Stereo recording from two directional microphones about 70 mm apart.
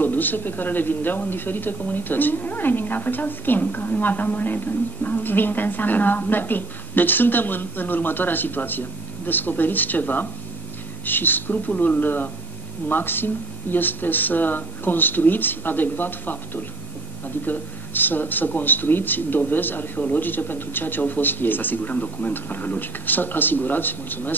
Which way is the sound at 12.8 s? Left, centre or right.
Left.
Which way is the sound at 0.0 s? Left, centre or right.
Left.